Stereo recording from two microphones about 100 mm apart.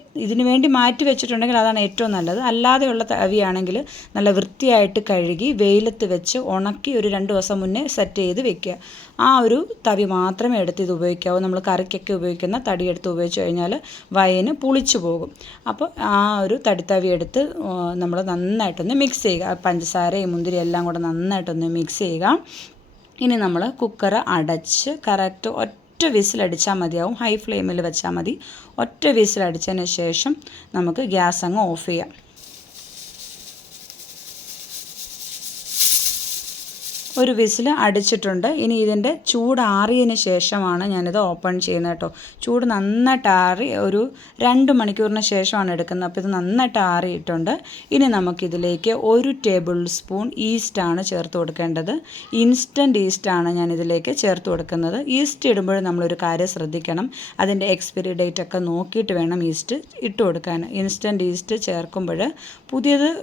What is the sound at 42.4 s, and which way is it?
Speech, 20° left (ahead or behind).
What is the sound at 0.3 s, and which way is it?
Speech, 15° left (ahead or behind).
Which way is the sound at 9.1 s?
15° left (ahead or behind).